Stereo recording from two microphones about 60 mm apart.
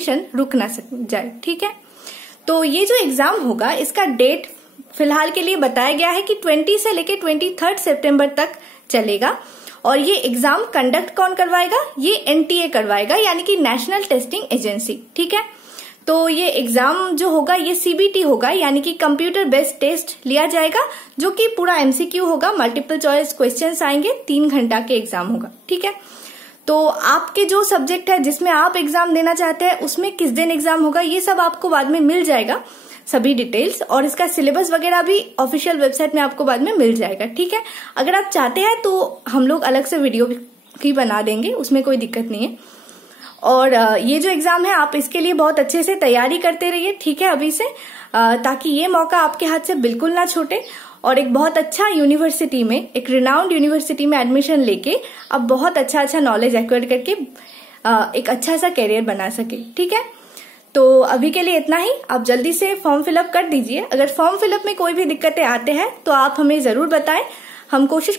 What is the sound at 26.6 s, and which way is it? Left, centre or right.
A woman's voice, left.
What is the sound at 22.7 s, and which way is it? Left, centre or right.
A woman's voice, left.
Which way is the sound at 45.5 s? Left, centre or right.
Left.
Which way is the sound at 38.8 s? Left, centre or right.
Left.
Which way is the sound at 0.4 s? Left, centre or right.
Left.